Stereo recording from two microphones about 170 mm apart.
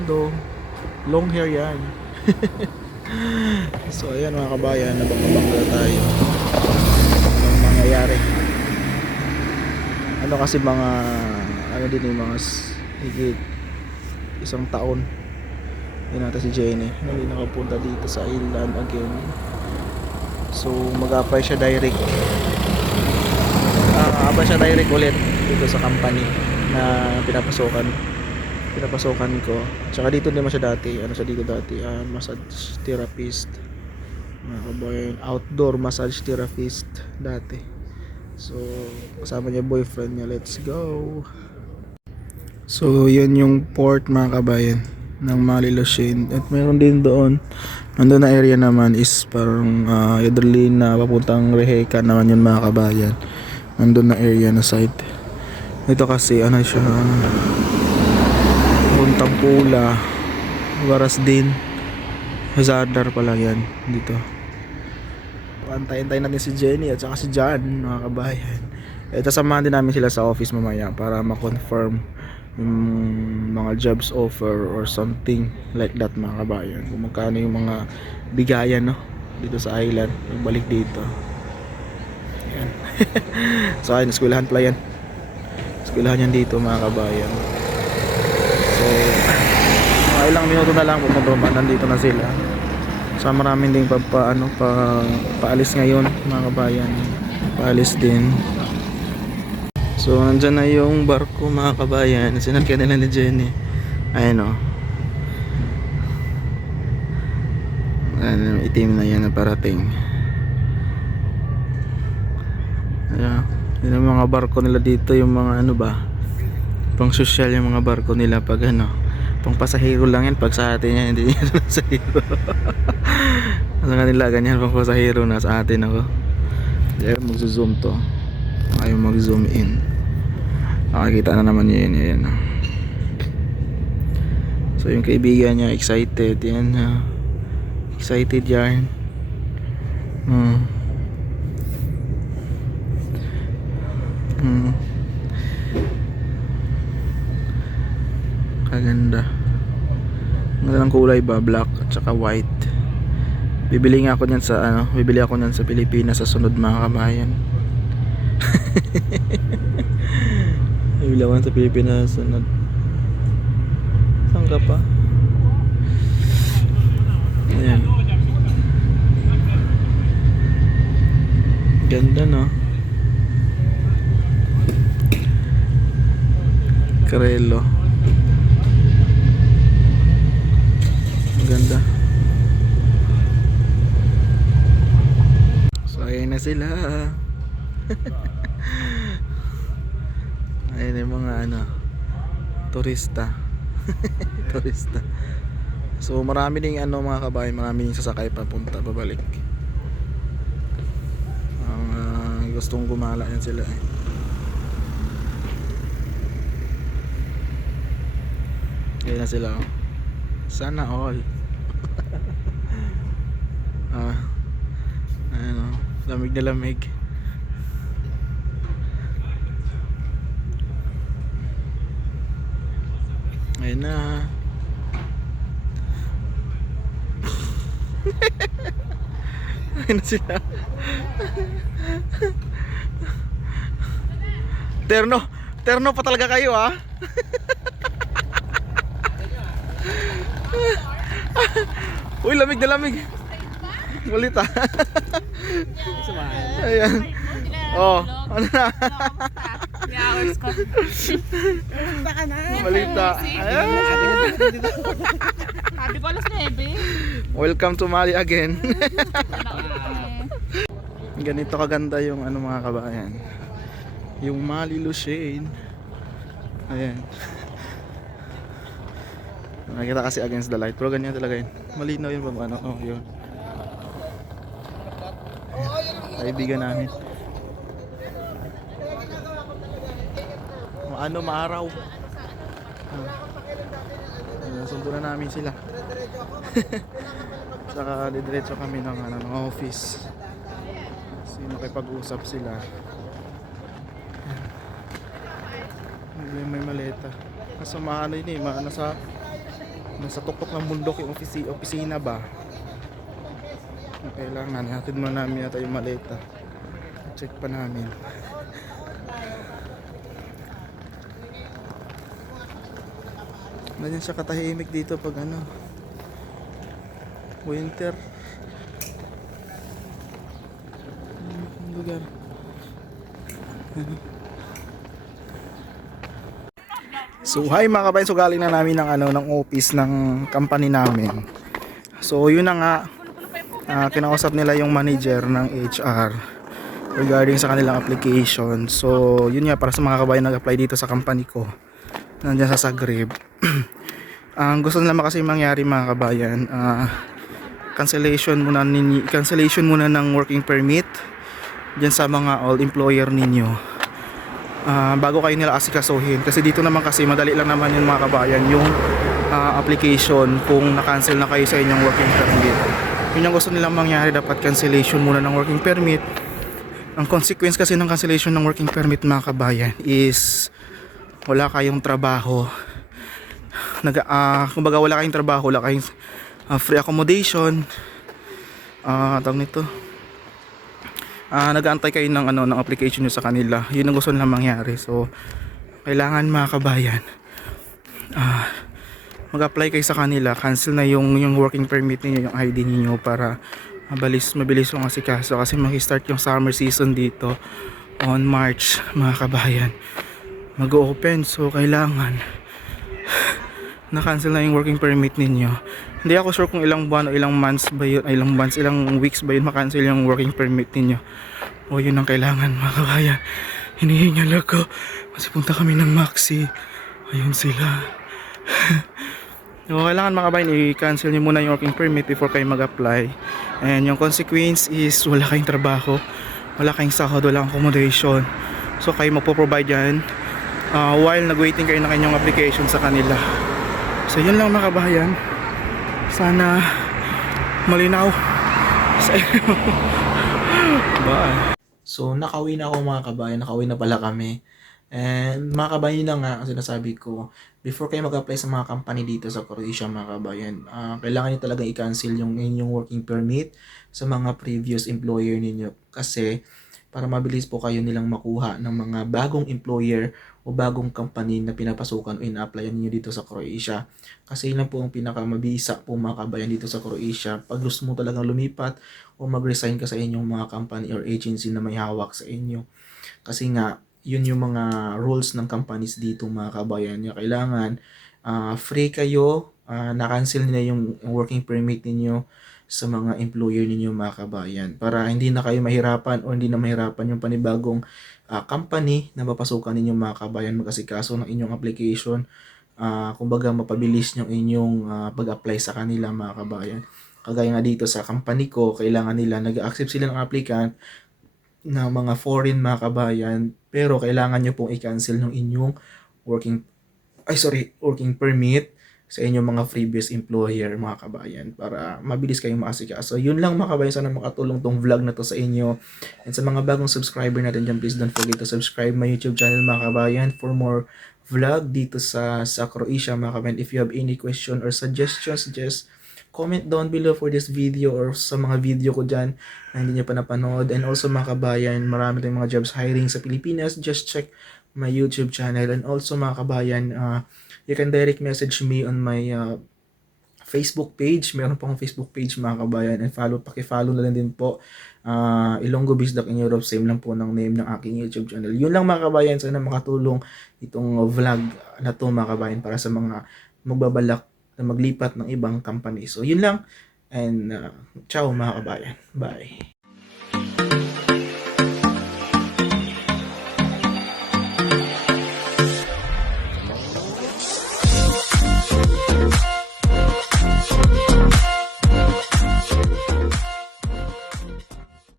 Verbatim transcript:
Do, long hair yan. So ayan mga kabayan, nabang-bangga tayo. Anong mangyayari? Ano kasi mga ano din yung mga higit isang taon. Yan natin si Jenny, hindi nakapunta dito sa island again. So mag-apply siya direct. Uh, apply siya direct ulit dito sa company na pinapasukan. Pinapasukan ko. Tsaka dito din siya dati. Ano siya dito dati? Uh, massage therapist. Mga kabayan, outdoor massage therapist dati. So kasama niya boyfriend niya. Let's go. So yun yung port mga kabayan ng Malilocene. At meron din doon, nandun na area naman is parang uh, Yedrelin na papuntang Reheka naman yun mga kabayan. Nandun na area na site. Ito kasi ano siya, puntang Pula, Waras din, Hazardar pala yan dito. Antayin-tayin natin si Jenny at saka si John mga kabayan. Ito samahan din namin sila sa office mamaya para ma-confirm yung mga jobs offer or something like that mga kabayan, kung magkano yung mga bigayan no dito sa island balik dito. Yan. So ayun, eskwelahan pala yan, eskwelahan yan dito mga kabayan. So mga ilang minuto na lang pupunta, nandito na sila. So maraming ding pa, pa, ano, pa, paalis ngayon mga kabayan, paalis din. So nandyan na yung barko mga kabayan, sinakyan nila ni Jenny. Ayun o, itim na yan na parating. Ayan, yun ang mga barko nila dito, yung mga ano ba, pang social yung mga barko nila pag ano, pang pasahero lang yan. Pag sa atin yan, hindi yan pasahero. Sa kanila ganyan, pang pasahero na, sa atin ako. Diyan magzo-zoom to, ayaw mag-zoom in. Nakakita na naman yun, yun. So yung kaibigan niya excited yan, uh, excited yan. hmm. Hmm. Kaganda. Ganda ng kulay ba, black at saka white. Bibili nga ako niyan sa ano, bibili ako niyan sa Pilipinas sa sunod mga kabayan. Bibili ako sa Pilipinas sa sunod. Saan ka pa? Ayan. Ganda no? Carelo. Ganda. So ayan na sila. Ayan yung mga ano, turista. Turista. So marami ding ano mga kabayan, marami ding sasakay papunta pabalik. Ang uh, gustong gumala yan sila eh. Ayan na sila oh. Sana all. Ah, ano, lamig na lamig. Ayan na. Ayan na sila. Terno, terno pa talaga kayo ah. Uy, lamig na lamig. Mulit ah. Ayan. Oh, ano na? Hours ko. Basta ka na. Malita. Ayan. Sabi ko alas nebe. Welcome to Mali again. Ganito kaganda yung ano mga kabayan, yung Malilocene. Ayan. Nakita kasi against the light, pero ganyan talaga yun. Malinaw yun ba ano? Oh, yun. Kaibigan namin. Ano, maaraw. Uh, sundo na namin sila. Saka didiretso kami ng, ano, ng office. Kasi makipag-usap sila. Ayan. May maleta. Kaso maano yun eh, maano sa nasa tuktok ng bundok yung ofisi, opisina ba. Kailangan hatid mo namin yata yung maleta. Check pa namin. Ganyan siya katahimik dito pag ano winter. Ang lugar. So hi mga kabayan, so galing na namin ng ano ng office ng company namin. So yun na nga, uh, kinausap nila yung manager ng H R regarding sa kanilang application. So yun nga, para sa mga kabayan nag-apply dito sa company ko nandiyan sa Zagreb. Ang uh, gusto nila kasi mangyari mga kabayan, uh, cancellation muna ninyo, cancellation muna ng working permit diyan sa mga all employer ninyo. Uh, bago kayo nila asikasuhin, kasi dito naman kasi madali lang naman yun mga kabayan, yung uh, application kung na-cancel na kayo sa inyong working permit. Yun yung gusto nilang mangyari, dapat cancellation muna ng working permit. Ang consequence kasi ng cancellation ng working permit mga kabayan is wala kayong trabaho. Nag, uh, kumbaga wala kayong trabaho, wala kayong uh, free accommodation. Ah, uh, tawag nito. Ah, uh, nag-aantay kayo ng ano ng application niyo sa kanila. 'Yun ang gusto nilang mangyari. So, kailangan mga kabayan, ah, uh, mag-apply kayo sa kanila, cancel na yung yung working permit niyo, yung I D niyo para mabilis mabilis yung asikaso kasi mag-start yung summer season dito on March mga kabayan. Mag-open, so kailangan na-cancel na yung working permit ninyo. Hindi ako sure kung ilang buwan o ilang months ba yun, ilang months, ilang weeks ba yun ma-cancel yung working permit ninyo. O yun ang kailangan mga kabayan. Hinihingal ako kasi punta kami ng Maxi. Ayun sila. So kailangan mga kabayan i-cancel nyo muna yung working permit before kayo mag-apply. And yung consequence is wala kayong trabaho, wala kayong sahod, wala kayong accommodation. So kayo magpo-provide yan Uh, while nag-waiting kayo ng kanyang application sa kanila. So yun lang mga kabayan, sana malinaw sa inyo. Bye. So nakauwi na ako mga kabayan, nakauwi na pala kami. And mga kabayan, yun na nga ang sinasabi ko, before kayo mag-apply sa mga company dito sa Croatia mga kabayan, uh, kailangan nyo talaga i-cancel yung inyong working permit sa mga previous employer ninyo, kasi para mabilis po kayo nilang makuha ng mga bagong employer o bagong company na pinapasukan o ina-applyan niyo dito sa Croatia. Kasi yun lang po ang pinakamabisa po mga kabayan dito sa Croatia. Pag gusto mo talagang lumipat o mag-resign ka sa inyong mga company or agency na may hawak sa inyo. Kasi nga, yun yung mga rules ng companies dito mga kabayan. Kailangan uh, free kayo, uh, na-cancel nila yung working permit ninyo sa mga employer ninyo mga kabayan, para hindi na kayo mahirapan o hindi na mahirapan yung panibagong uh, company na mapasukan ninyo mga kabayan mag-asikaso ng inyong application. Uh, kumbaga mapabilis yung inyong uh, pag-apply sa kanila mga kabayan. Kagaya nga dito sa company ko, kailangan nila nag-accept sila ng applicant na mga foreign mga kabayan, pero kailangan nyo pong i-cancel ng inyong working ay sorry working permit sa inyong mga previous employer mga kabayan, para mabilis kayong maasikaso. So yun lang mga kabayan, sana makatulong tong vlog na to sa inyo. And sa mga bagong subscriber natin dyan, please don't forget to subscribe my YouTube channel mga kabayan for more vlog dito sa sa Croatia mga kabayan. If you have any question or suggestions, just comment down below for this video or sa mga video ko dyan na hindi nyo pa napanood. And also mga kabayan, marami tayong mga jobs hiring sa Pilipinas. Just check my YouTube channel. And also mga kabayan, uh, you can direct message me on my uh, Facebook page. Meron po akong Facebook page mga kabayan. And follow, paki-follow na lang din po. Uh, Ilonggo Bisdak in Europe. Same lang po ng name ng aking YouTube channel. Yun lang mga kabayan. Sana makatulong itong vlog na to mga kabayan para sa mga magbabalak na maglipat ng ibang company. So yun lang. And uh, ciao mga kabayan. Bye.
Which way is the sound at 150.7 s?
15° left (ahead or behind).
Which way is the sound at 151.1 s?
15° left (ahead or behind).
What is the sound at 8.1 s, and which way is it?
Vehicle, 75° left (ahead or behind).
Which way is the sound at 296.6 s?
10° left (ahead or behind).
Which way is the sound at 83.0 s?
10° left (ahead or behind).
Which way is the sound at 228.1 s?
5° left (ahead or behind).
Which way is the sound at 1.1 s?
Centre (ahead or behind).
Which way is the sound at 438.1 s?
25° right (ahead or behind).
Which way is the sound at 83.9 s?
25° left (ahead or behind).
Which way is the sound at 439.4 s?
50° right (ahead or behind).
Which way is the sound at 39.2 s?
5° left (ahead or behind).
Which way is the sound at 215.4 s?
5° left (ahead or behind).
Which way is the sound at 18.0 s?
Centre (ahead or behind).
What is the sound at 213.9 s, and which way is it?
Vehicle, 15° left (ahead or behind).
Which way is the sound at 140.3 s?
25° left (ahead or behind).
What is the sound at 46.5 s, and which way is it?
Speech, 35° left (ahead or behind).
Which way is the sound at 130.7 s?
5° left (ahead or behind).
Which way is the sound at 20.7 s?
15° right (ahead or behind).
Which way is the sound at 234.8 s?
5° left (ahead or behind).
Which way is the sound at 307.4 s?
20° left (ahead or behind).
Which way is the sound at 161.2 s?
15° right (ahead or behind).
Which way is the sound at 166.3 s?
20° left (ahead or behind).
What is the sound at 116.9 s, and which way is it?
A man's voice, 5° right (ahead or behind).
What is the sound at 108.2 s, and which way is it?
A man's voice, 5° left (ahead or behind).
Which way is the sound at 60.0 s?
75° left (ahead or behind).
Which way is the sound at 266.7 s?
Centre (ahead or behind).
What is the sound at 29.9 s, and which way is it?
Speech, 5° left (ahead or behind).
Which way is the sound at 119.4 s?
15° left (ahead or behind).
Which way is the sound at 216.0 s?
5° left (ahead or behind).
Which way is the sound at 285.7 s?
15° right (ahead or behind).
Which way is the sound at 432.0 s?
40° right (ahead or behind).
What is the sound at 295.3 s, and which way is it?
Vehicle, 15° right (ahead or behind).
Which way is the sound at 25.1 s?
60° left (ahead or behind).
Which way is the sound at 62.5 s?
5° left (ahead or behind).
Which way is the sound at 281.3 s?
Centre (ahead or behind).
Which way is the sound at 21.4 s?
5° left (ahead or behind).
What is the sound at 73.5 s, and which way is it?
Speech, centre (ahead or behind).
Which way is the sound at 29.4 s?
30° left (ahead or behind).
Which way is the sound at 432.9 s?
25° right (ahead or behind).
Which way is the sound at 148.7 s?
10° left (ahead or behind).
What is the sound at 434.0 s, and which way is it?
Speech, 5° left (ahead or behind).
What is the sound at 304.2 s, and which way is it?
Speech, 10° left (ahead or behind).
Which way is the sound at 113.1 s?
10° left (ahead or behind).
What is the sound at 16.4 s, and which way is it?
Speech, 5° left (ahead or behind).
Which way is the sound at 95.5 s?
10° left (ahead or behind).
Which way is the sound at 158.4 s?
10° left (ahead or behind).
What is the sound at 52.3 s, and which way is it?
Speech, 20° left (ahead or behind).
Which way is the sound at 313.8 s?
25° left (ahead or behind).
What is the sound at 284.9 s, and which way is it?
Speech, 10° left (ahead or behind).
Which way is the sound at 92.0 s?
10° left (ahead or behind).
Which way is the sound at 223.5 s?
5° left (ahead or behind).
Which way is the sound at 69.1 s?
Centre (ahead or behind).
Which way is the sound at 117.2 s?
15° left (ahead or behind).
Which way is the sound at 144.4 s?
25° left (ahead or behind).